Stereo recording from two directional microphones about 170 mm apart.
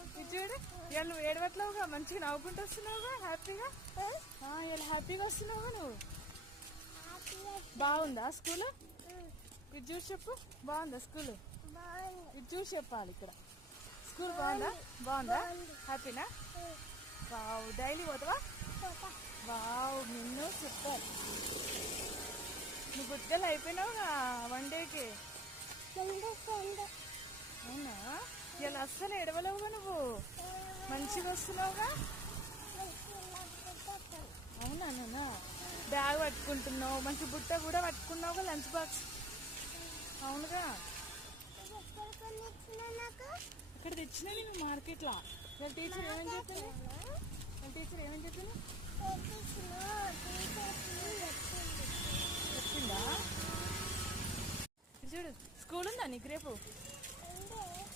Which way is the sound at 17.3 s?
10° left (ahead or behind).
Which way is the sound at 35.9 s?
10° left (ahead or behind).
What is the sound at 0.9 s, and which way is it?
Speech, 10° left (ahead or behind).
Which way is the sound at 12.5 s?
25° left (ahead or behind).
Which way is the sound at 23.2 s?
15° left (ahead or behind).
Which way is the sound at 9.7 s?
20° left (ahead or behind).